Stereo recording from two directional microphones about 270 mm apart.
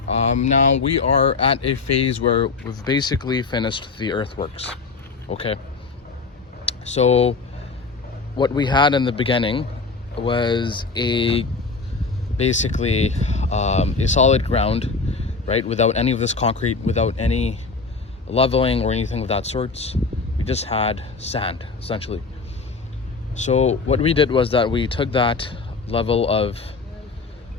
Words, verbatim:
Um, now we are at a phase where we've basically finished the earthworks. Okay. So what we had in the beginning was a basically um, a solid ground, right? Without any of this concrete, without any leveling or anything of that sort. We just had sand, essentially. So what we did was that we took that level of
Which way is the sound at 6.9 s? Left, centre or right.
Left.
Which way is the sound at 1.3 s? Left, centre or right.
Centre.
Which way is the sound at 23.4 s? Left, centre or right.
Left.